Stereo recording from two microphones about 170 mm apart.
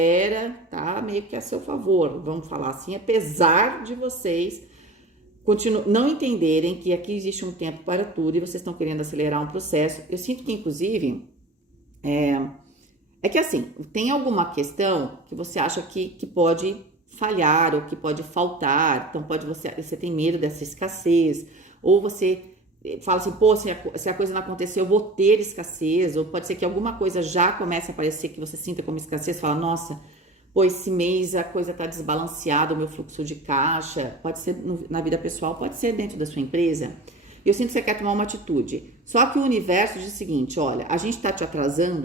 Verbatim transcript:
era, tá? Meio que a seu favor, vamos falar assim, apesar de vocês continu- não entenderem que aqui existe um tempo para tudo e vocês estão querendo acelerar um processo. Eu sinto que, inclusive, é, é que assim, tem alguma questão que você acha que, que pode falhar ou que pode faltar, então pode você, você tem medo dessa escassez, ou você fala assim, pô, se a, se a coisa não acontecer, eu vou ter escassez, ou pode ser que alguma coisa já comece a aparecer que você sinta como escassez, fala, nossa, pô, esse mês a coisa tá desbalanceada, o meu fluxo de caixa, pode ser no, na vida pessoal, pode ser dentro da sua empresa. Eu sinto que você quer tomar uma atitude. Só que o universo diz o seguinte, olha, a gente tá te atrasando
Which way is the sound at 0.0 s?
50° right (ahead or behind).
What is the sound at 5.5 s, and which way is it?
Speech, 45° right (ahead or behind).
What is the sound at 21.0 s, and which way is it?
Speech, 45° right (ahead or behind).